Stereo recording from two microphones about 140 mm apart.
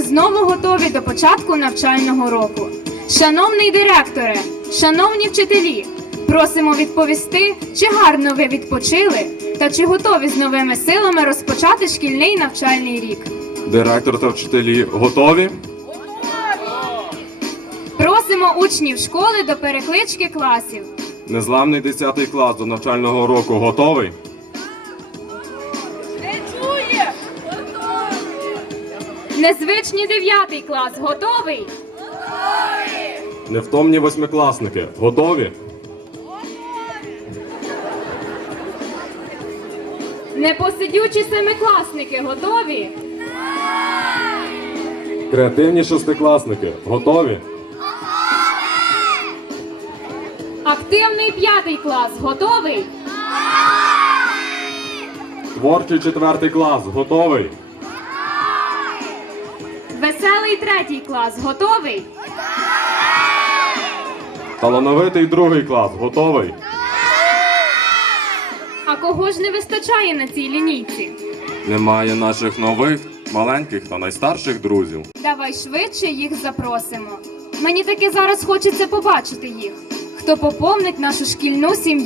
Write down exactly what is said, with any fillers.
Знову готові до початку навчального року. Шановний директоре, шановні вчителі, просимо відповісти, чи гарно ви відпочили та чи готові з новими силами розпочати шкільний навчальний рік. Директор та вчителі готові? Просимо учнів школи до переклички класів. Незламний десятий клас до навчального року готовий? Не чує! Готовий! Незвичний дев'ятий клас готовий? Готовий! Невтомні восьмикласники готові? Готові! Непосидючі семикласники готові? Готові! Креативні шестикласники готові? Активний п'ятий клас готовий? Творчий четвертий клас готовий? Веселий третій клас готовий? Талановитий другий клас готовий? А кого ж не вистачає на цій лінійці? Немає наших нових, маленьких та найстарших друзів. Давай швидше їх запросимо. Мені таки зараз хочеться побачити їх. Хто поповнить нашу шкільну сім'ю.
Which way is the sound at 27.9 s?
25° right (ahead or behind).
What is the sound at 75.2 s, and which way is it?
Speech, 25° left (ahead or behind).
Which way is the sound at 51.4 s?
35° left (ahead or behind).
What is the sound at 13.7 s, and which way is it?
A woman's voice, 25° left (ahead or behind).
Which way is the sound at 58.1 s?
10° right (ahead or behind).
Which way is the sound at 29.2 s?
35° left (ahead or behind).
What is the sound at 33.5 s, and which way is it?
A man's voice, 25° left (ahead or behind).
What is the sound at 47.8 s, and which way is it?
Music, 20° right (ahead or behind).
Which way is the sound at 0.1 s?
25° left (ahead or behind).